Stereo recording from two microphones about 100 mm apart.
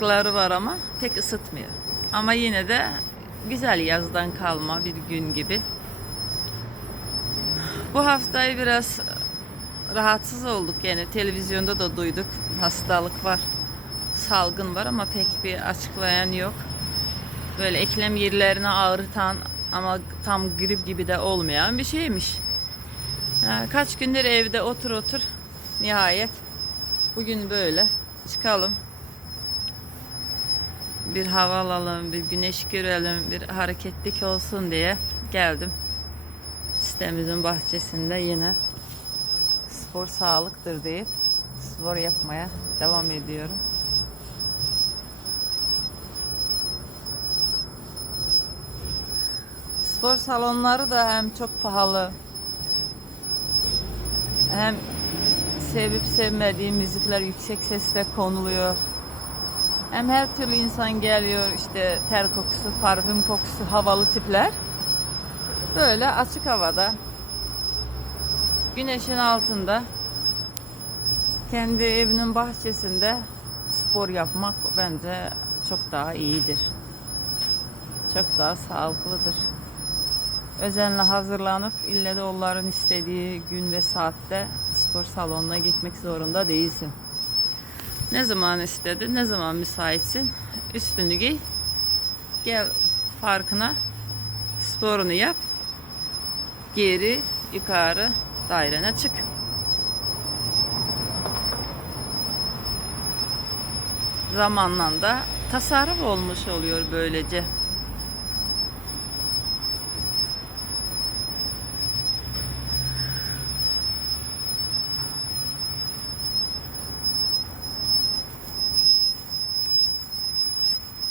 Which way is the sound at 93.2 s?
15° left (ahead or behind).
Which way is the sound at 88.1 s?
20° left (ahead or behind).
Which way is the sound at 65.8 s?
35° left (ahead or behind).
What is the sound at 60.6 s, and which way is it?
Speech, 30° left (ahead or behind).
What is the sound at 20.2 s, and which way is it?
Speech, 5° left (ahead or behind).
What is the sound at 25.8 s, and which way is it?
Speech, 30° left (ahead or behind).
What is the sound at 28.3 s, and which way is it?
Speech, 20° left (ahead or behind).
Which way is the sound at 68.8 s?
5° left (ahead or behind).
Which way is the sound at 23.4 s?
5° left (ahead or behind).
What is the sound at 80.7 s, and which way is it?
Speech, 20° left (ahead or behind).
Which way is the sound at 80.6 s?
20° left (ahead or behind).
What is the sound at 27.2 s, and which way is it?
Speech, 40° left (ahead or behind).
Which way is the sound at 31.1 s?
5° left (ahead or behind).